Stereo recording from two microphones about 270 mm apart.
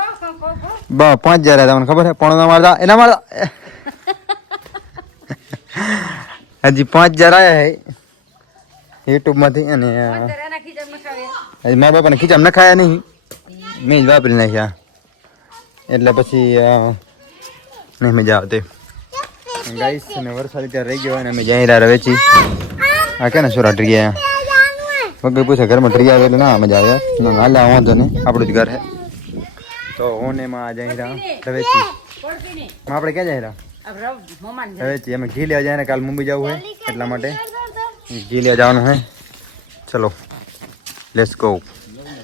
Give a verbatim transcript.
બસ પાંચ હજાર તમને ખબર છે પણ મારતા એના મારતા હજી પાંચ હજાર આવ્યા છે યુટ્યુબ માંથી અને મા બાપાને ખીચામ નખાયા નહીં મેં જ વાપરી નાખ્યા એટલે પછી નહીં મજા આવતી ગાઈસ અને વરસાદ ત્યારે રહી ગયો અને અમે જઈ રહ્યા વેચી આ કે ને સોરા ટ્રિયા મમ્મી પૂછે ઘરમાં ટ્રિયા આવે એટલે ના મજા આવે ના હાલા વાંધો નહીં આપણું જ ઘર છે તો હું ને એમાં જઈ રહ્યા વેચી આપણે ક્યાં જઈ રહ્યા વેચી અમે ઘી લેવા જાય ને કાલ મુંબઈ જવું હોય એટલા માટે ઘી લેવા જવાનું હોય ચલો લેટ્સ ગો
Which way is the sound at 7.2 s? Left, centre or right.
Centre.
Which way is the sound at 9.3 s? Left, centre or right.
Centre.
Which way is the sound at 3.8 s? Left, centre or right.
Left.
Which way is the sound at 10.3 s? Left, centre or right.
Centre.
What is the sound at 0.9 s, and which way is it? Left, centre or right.
A man's voice, centre.